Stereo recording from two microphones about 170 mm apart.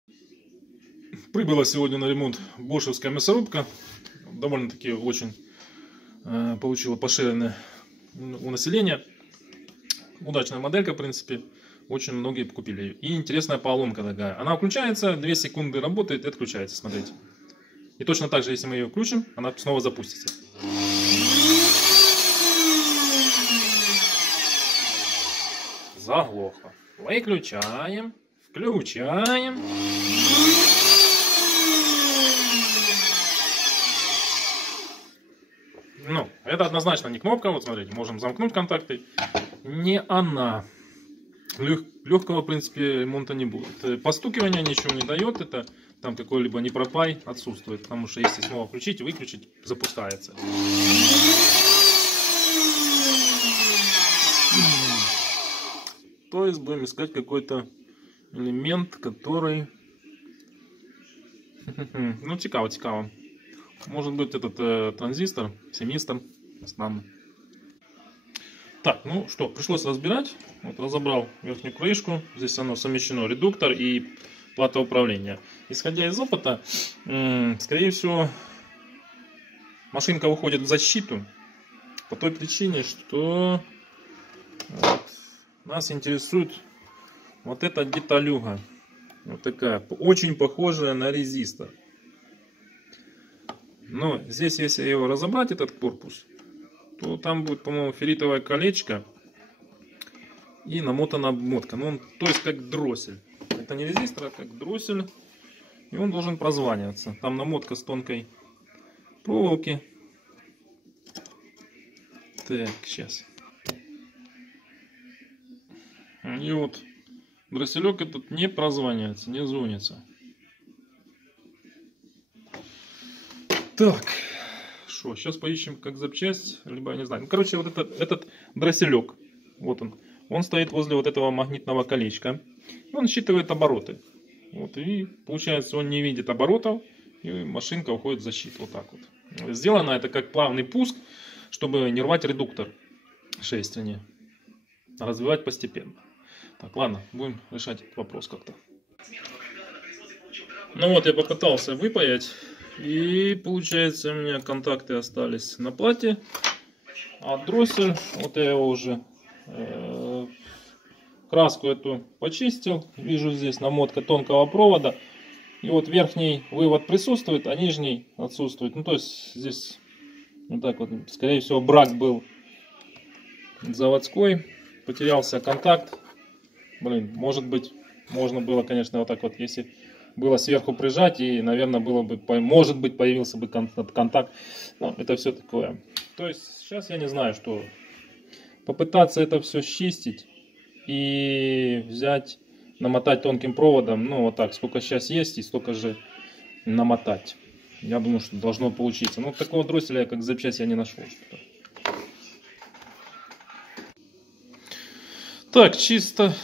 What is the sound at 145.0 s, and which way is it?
Speech, 10° right (ahead or behind).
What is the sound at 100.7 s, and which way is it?
Speech, 15° right (ahead or behind).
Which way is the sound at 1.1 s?
5° right (ahead or behind).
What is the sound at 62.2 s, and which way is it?
Speech, 5° right (ahead or behind).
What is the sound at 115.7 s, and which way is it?
Music, 5° right (ahead or behind).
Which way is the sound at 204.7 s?
5° right (ahead or behind).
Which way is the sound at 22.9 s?
5° right (ahead or behind).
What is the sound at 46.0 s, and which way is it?
Speech, centre (ahead or behind).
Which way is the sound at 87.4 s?
15° right (ahead or behind).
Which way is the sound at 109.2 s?
10° right (ahead or behind).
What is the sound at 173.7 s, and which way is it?
Speech, centre (ahead or behind).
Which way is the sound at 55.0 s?
10° right (ahead or behind).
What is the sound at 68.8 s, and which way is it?
Speech, 10° right (ahead or behind).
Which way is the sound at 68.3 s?
10° right (ahead or behind).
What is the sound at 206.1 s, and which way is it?
Speech, 5° right (ahead or behind).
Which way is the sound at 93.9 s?
10° right (ahead or behind).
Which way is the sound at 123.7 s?
15° right (ahead or behind).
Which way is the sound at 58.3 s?
5° right (ahead or behind).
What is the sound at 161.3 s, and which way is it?
Speech, centre (ahead or behind).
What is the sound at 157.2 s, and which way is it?
Speech, 5° left (ahead or behind).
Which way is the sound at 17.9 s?
Centre (ahead or behind).